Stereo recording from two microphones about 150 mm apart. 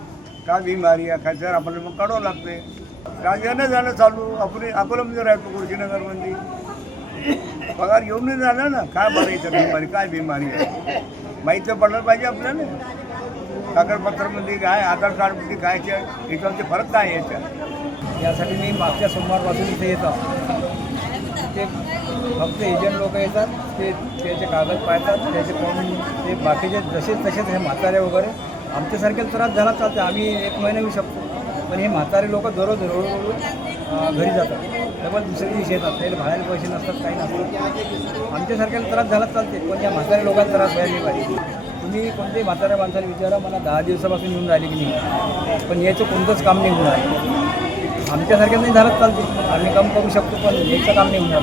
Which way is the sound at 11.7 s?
10° right (ahead or behind).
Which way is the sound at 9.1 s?
30° right (ahead or behind).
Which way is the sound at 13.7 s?
10° right (ahead or behind).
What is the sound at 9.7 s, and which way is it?
A man's voice, 15° right (ahead or behind).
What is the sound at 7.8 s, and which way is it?
A man's voice, 15° right (ahead or behind).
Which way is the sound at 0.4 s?
15° right (ahead or behind).